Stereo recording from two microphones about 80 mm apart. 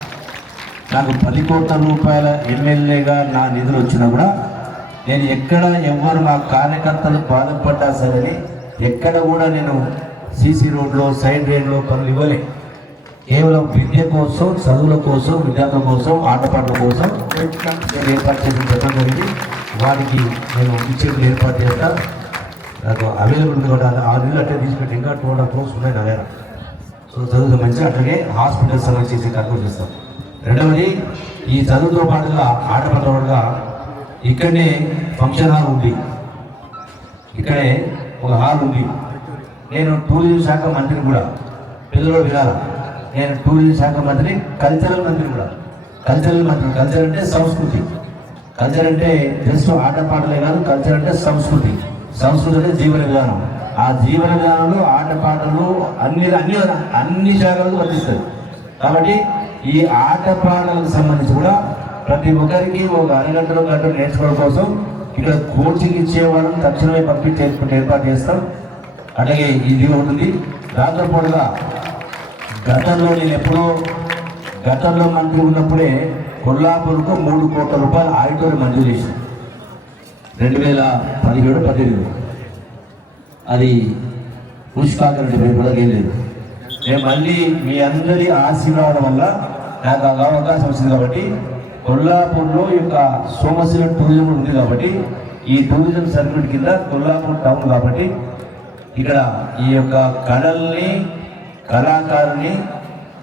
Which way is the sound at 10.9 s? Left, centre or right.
Right.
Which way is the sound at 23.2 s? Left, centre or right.
Right.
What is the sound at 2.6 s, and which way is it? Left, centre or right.
A man's voice, right.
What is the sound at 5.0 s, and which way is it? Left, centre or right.
A man's voice, right.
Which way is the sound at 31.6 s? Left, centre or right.
Right.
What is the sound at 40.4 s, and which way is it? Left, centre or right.
A man's voice, right.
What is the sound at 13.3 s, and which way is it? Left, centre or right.
A man's voice, right.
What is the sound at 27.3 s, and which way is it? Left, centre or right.
A man's voice, right.